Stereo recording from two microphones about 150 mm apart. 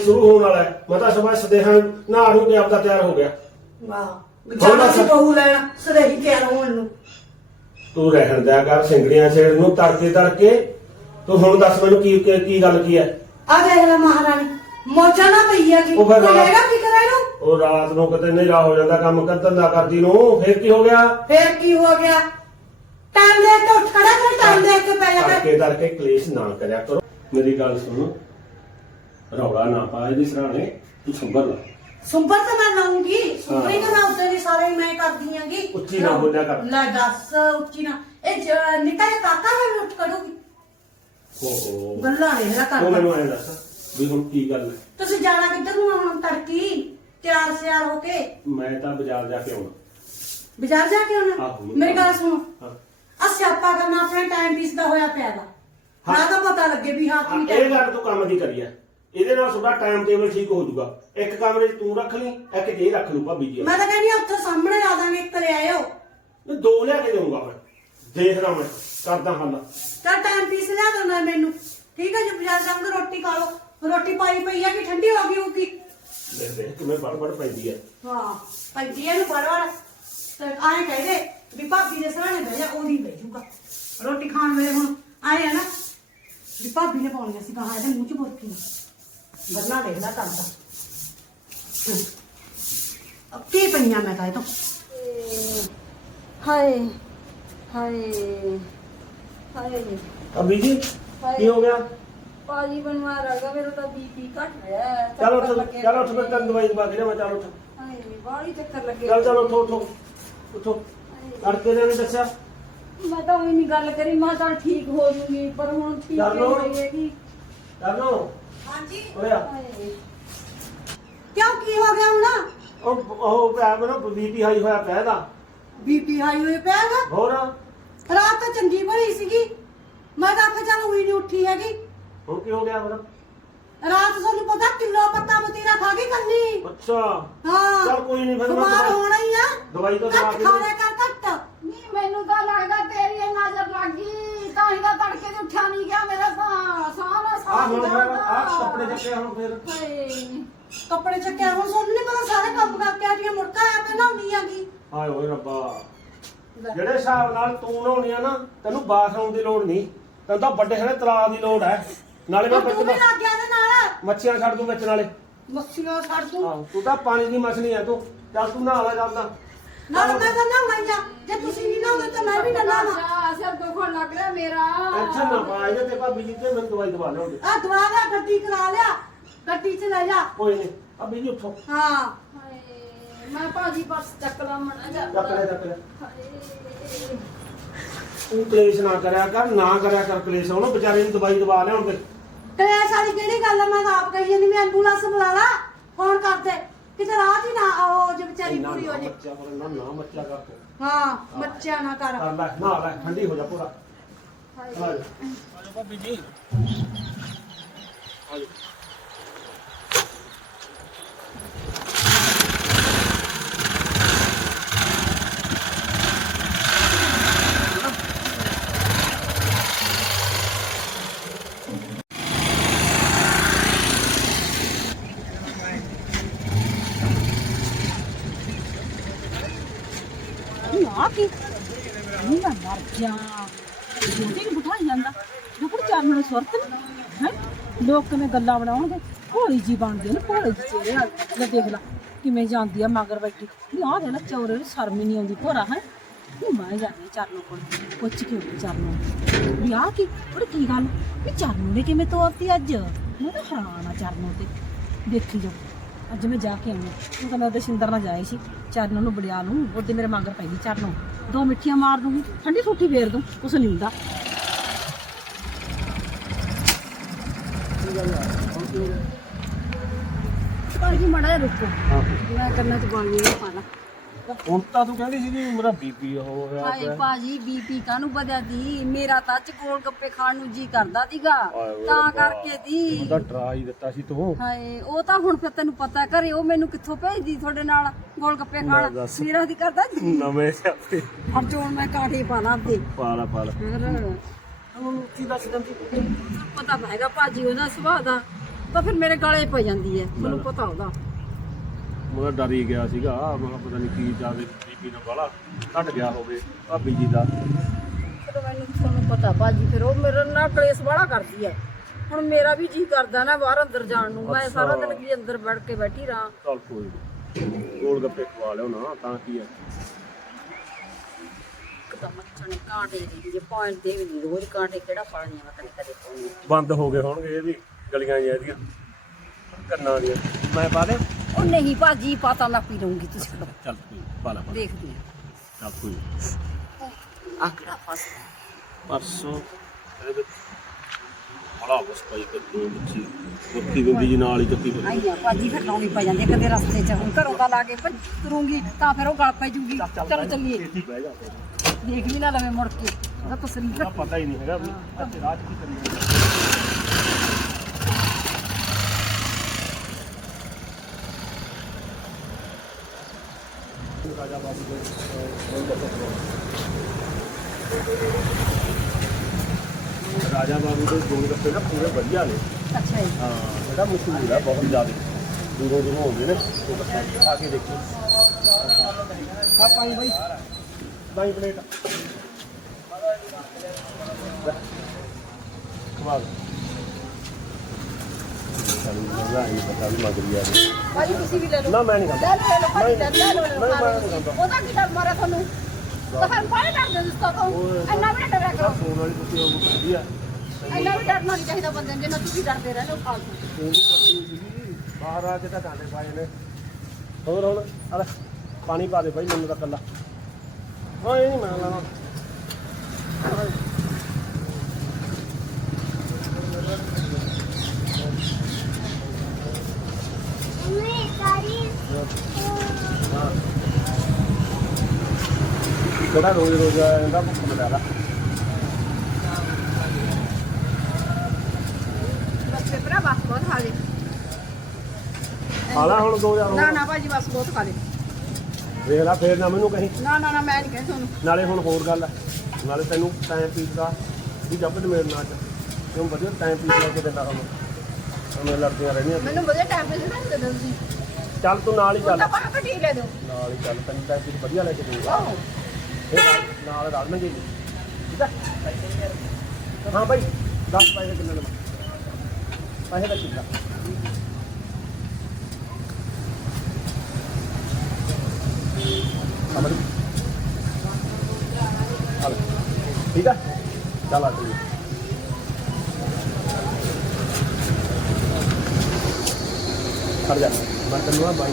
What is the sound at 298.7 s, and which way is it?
A woman's voice, 15° left (ahead or behind).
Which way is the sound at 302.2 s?
10° right (ahead or behind).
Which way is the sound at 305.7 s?
10° right (ahead or behind).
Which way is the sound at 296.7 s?
10° left (ahead or behind).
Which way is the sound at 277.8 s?
25° left (ahead or behind).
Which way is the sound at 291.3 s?
15° left (ahead or behind).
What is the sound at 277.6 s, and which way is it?
Speech, centre (ahead or behind).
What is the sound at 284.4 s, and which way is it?
A woman's voice, 20° left (ahead or behind).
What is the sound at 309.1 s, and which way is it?
A woman's voice, 15° left (ahead or behind).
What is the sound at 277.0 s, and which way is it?
A woman's voice, 25° left (ahead or behind).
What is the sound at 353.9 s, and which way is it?
Speech, 5° right (ahead or behind).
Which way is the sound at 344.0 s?
Centre (ahead or behind).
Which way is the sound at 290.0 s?
10° right (ahead or behind).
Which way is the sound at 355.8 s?
Centre (ahead or behind).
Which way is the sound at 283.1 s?
5° right (ahead or behind).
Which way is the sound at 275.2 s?
Centre (ahead or behind).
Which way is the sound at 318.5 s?
5° right (ahead or behind).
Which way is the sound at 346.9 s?
15° left (ahead or behind).